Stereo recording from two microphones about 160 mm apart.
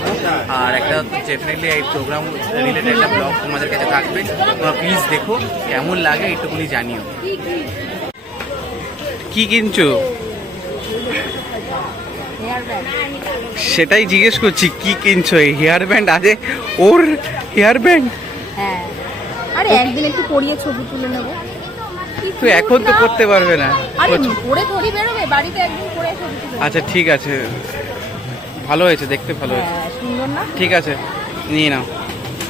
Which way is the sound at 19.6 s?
20° left (ahead or behind).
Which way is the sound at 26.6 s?
5° left (ahead or behind).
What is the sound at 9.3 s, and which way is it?
Speech, centre (ahead or behind).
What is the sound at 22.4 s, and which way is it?
Speech, 10° left (ahead or behind).